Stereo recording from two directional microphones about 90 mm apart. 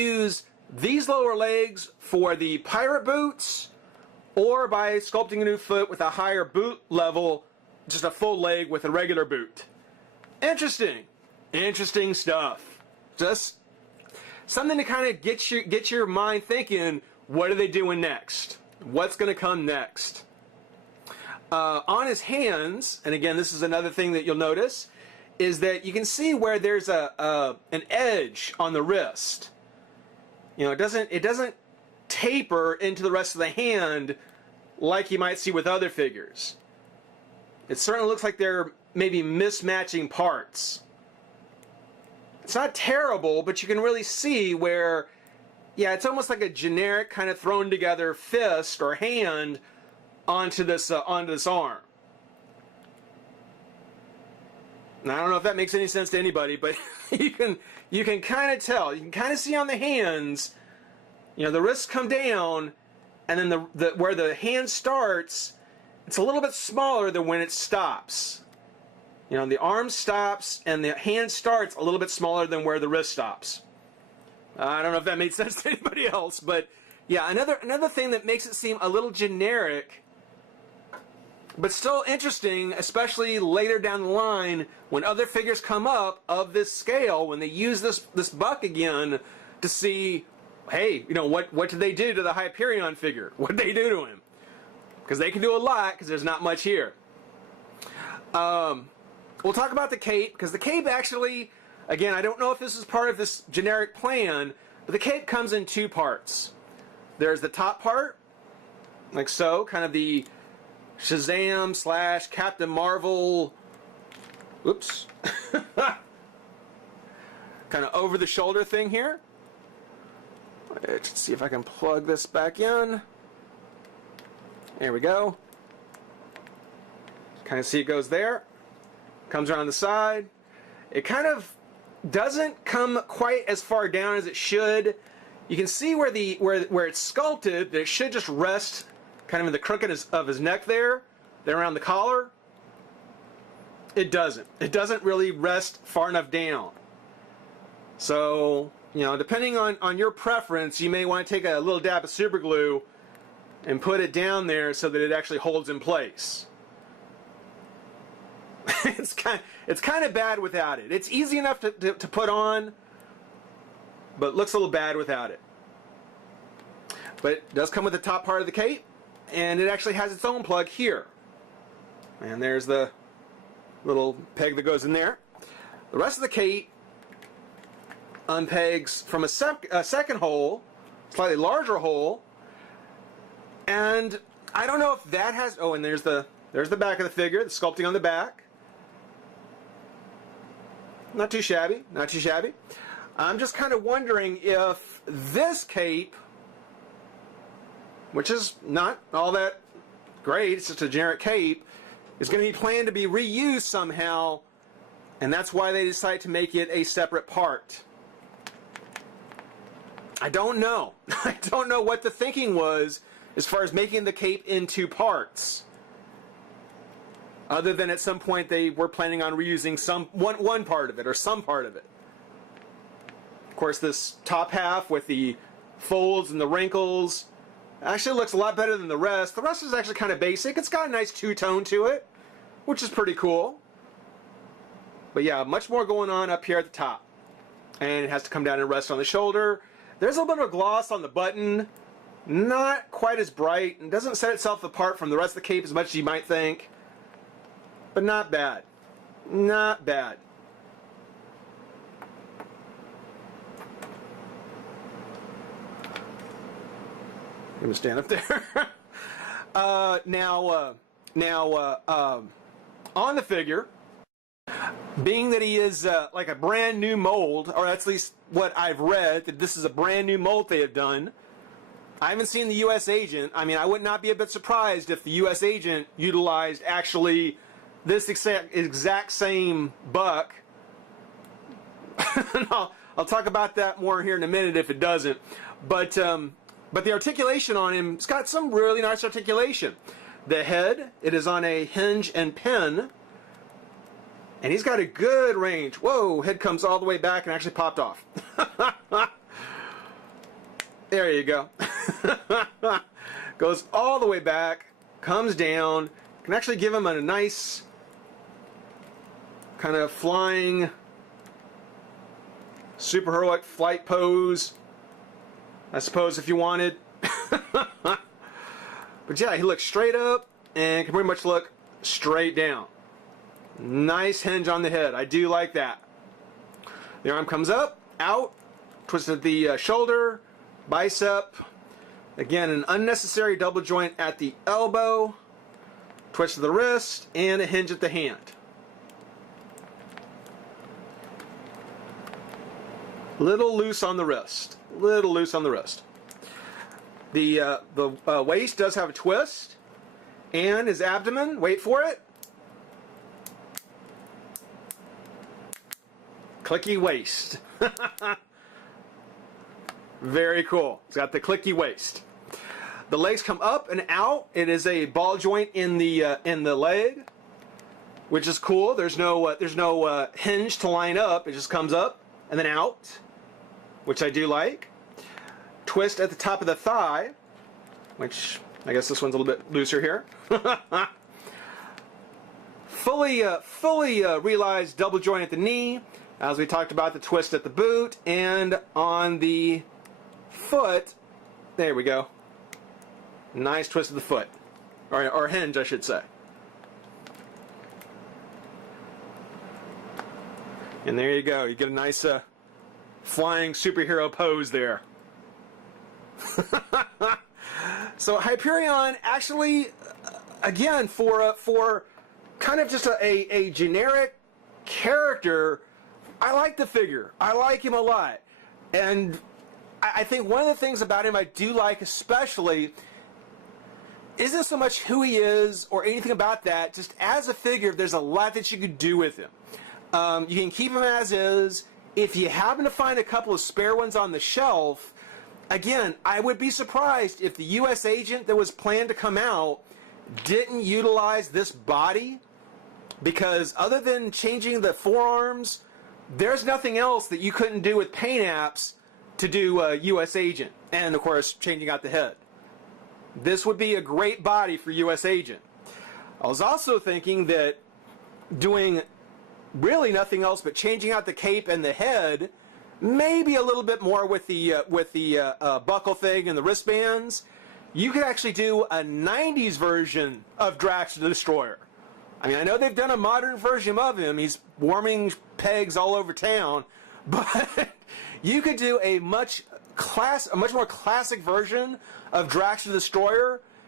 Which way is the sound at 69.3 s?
5° left (ahead or behind).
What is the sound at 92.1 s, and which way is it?
A man's voice, 20° right (ahead or behind).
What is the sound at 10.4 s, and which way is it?
Speech, 20° right (ahead or behind).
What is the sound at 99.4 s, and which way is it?
A man's voice, 25° right (ahead or behind).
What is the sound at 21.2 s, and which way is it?
Speech, 20° right (ahead or behind).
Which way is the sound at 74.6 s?
10° right (ahead or behind).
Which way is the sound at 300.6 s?
5° right (ahead or behind).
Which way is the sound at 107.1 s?
25° right (ahead or behind).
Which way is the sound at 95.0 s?
25° right (ahead or behind).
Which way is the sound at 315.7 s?
10° left (ahead or behind).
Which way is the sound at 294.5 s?
5° right (ahead or behind).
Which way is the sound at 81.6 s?
20° right (ahead or behind).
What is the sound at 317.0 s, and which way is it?
Cough, 20° right (ahead or behind).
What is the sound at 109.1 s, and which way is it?
A man's voice, 10° right (ahead or behind).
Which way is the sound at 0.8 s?
20° right (ahead or behind).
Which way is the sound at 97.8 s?
25° right (ahead or behind).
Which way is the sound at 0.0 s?
25° right (ahead or behind).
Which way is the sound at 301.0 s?
20° right (ahead or behind).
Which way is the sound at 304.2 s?
5° right (ahead or behind).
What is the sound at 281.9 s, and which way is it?
Speech, 20° right (ahead or behind).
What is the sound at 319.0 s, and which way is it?
Speech, 20° right (ahead or behind).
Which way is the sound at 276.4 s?
20° right (ahead or behind).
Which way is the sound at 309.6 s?
20° right (ahead or behind).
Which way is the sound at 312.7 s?
5° left (ahead or behind).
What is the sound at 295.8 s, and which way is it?
Speech, 20° right (ahead or behind).